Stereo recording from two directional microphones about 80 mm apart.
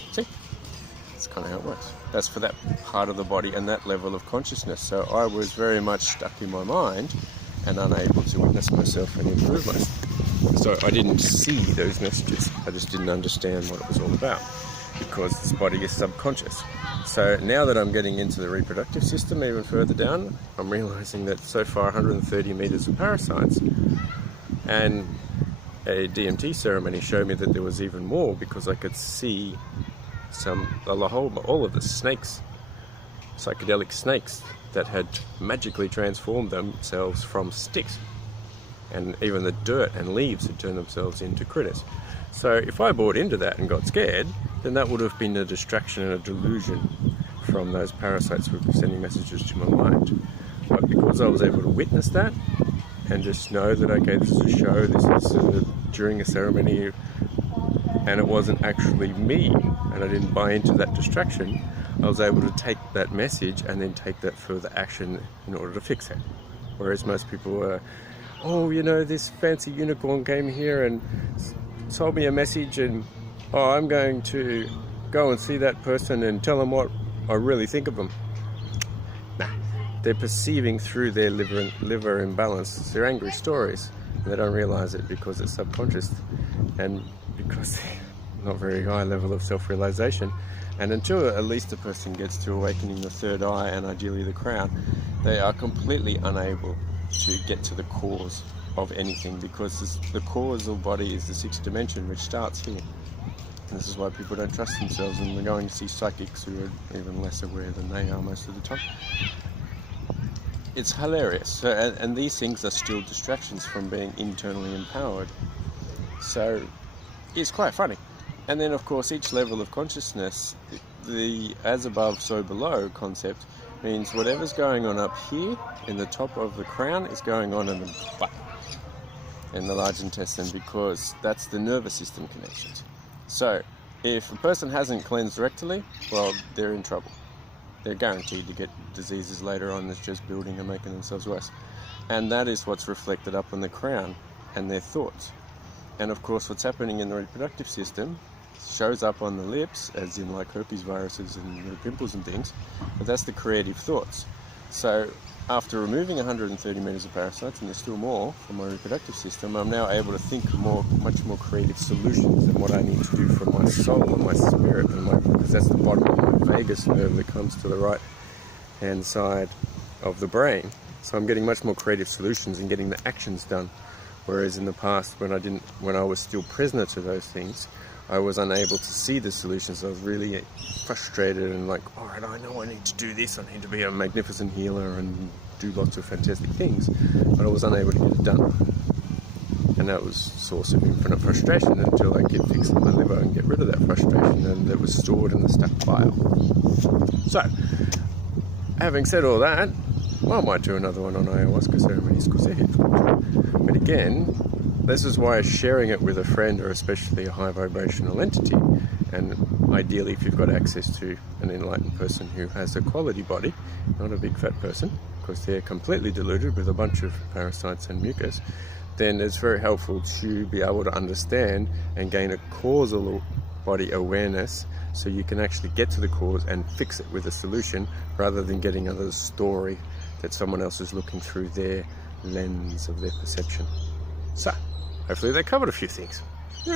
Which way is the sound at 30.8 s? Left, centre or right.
Right.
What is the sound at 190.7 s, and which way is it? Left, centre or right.
Speech, right.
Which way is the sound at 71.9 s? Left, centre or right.
Right.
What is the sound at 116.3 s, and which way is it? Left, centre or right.
Speech, right.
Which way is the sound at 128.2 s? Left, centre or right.
Right.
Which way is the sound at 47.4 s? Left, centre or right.
Right.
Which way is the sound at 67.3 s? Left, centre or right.
Right.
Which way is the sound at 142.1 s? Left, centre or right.
Right.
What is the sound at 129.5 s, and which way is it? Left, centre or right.
Speech, right.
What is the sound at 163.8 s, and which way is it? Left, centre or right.
Speech, right.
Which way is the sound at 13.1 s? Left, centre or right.
Right.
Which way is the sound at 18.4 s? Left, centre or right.
Right.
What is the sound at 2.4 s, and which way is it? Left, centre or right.
Speech, right.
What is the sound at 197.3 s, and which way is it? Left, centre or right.
Speech, right.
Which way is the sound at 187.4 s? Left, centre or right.
Right.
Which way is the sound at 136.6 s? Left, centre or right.
Right.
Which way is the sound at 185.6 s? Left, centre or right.
Right.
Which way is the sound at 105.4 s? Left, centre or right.
Right.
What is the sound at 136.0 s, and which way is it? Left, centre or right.
Speech, right.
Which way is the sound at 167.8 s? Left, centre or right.
Right.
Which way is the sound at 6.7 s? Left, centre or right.
Right.